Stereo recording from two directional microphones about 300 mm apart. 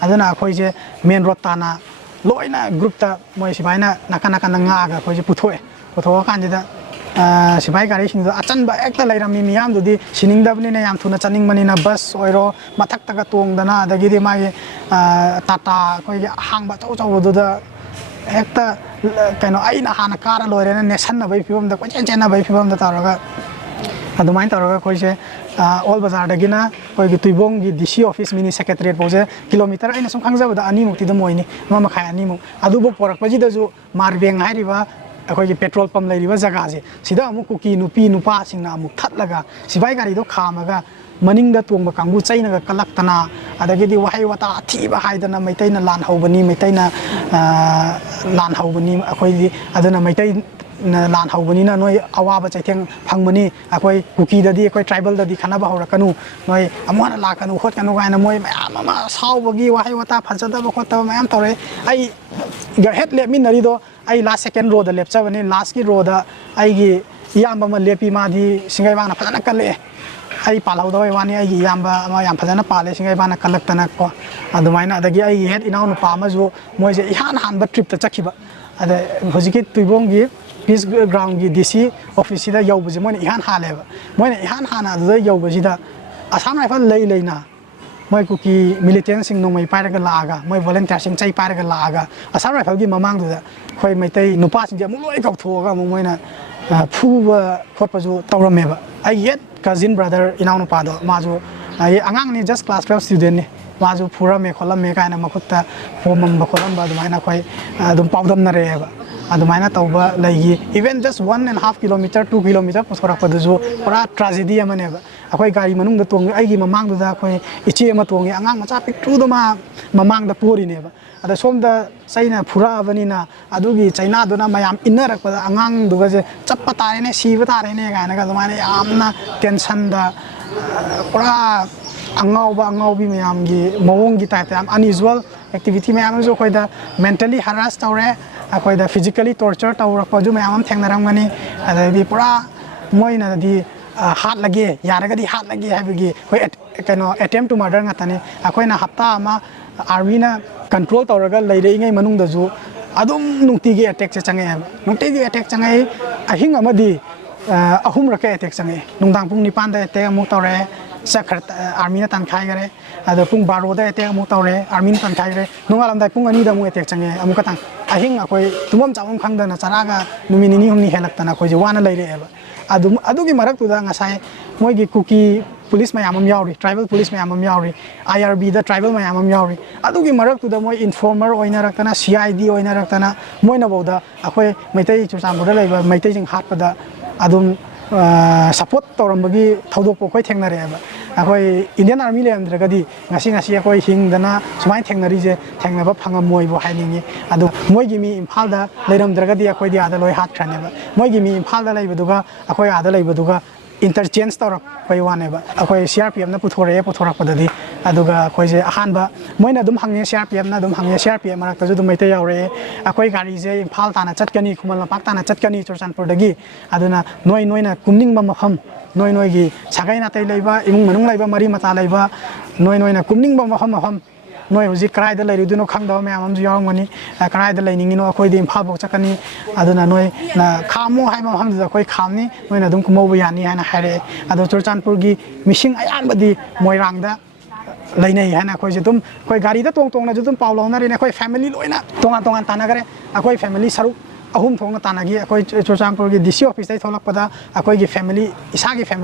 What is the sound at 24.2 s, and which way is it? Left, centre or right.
Speech, centre.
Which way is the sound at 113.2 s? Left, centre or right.
Centre.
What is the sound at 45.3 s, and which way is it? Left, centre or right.
Speech, centre.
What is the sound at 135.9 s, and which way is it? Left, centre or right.
Speech, centre.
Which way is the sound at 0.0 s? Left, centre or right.
Centre.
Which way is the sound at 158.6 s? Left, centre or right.
Centre.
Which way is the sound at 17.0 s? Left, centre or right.
Centre.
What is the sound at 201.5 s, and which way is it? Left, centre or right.
Speech, centre.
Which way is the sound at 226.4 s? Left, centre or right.
Centre.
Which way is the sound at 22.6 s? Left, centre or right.
Centre.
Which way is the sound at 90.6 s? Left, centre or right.
Centre.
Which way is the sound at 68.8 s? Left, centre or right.
Centre.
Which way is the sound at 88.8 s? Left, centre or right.
Centre.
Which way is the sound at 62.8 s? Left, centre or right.
Centre.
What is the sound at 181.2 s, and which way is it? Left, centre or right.
Speech, centre.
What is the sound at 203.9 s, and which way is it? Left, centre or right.
Speech, centre.